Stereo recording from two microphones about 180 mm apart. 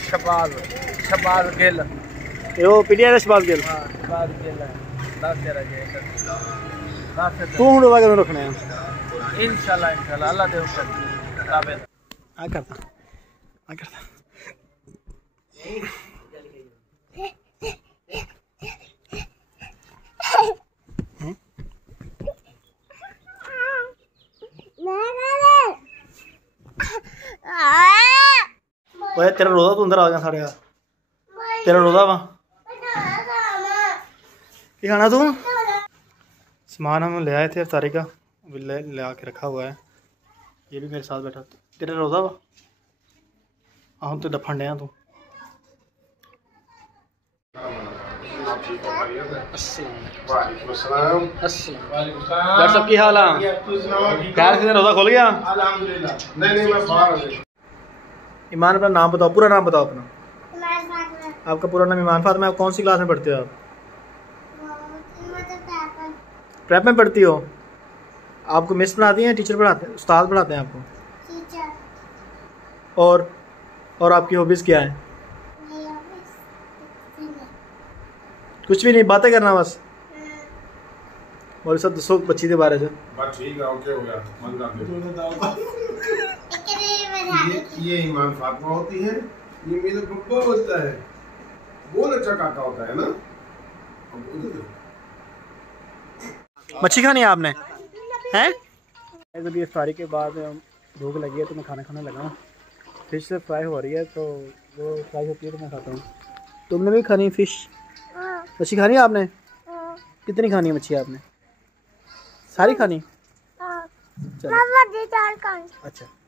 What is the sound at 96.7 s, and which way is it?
A child's voice, 5° right (ahead or behind).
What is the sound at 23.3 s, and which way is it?
Cat, 5° left (ahead or behind).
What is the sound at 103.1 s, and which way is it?
Speech, 10° left (ahead or behind).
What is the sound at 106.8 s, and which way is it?
Speech, 10° left (ahead or behind).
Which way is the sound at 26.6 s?
5° left (ahead or behind).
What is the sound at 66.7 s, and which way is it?
A man's voice, 15° left (ahead or behind).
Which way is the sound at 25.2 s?
40° left (ahead or behind).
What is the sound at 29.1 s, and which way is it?
Speech, 10° right (ahead or behind).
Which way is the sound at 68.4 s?
20° left (ahead or behind).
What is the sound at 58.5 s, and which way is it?
A man's voice, 15° left (ahead or behind).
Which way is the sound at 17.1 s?
40° left (ahead or behind).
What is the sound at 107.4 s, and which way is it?
A child's voice, centre (ahead or behind).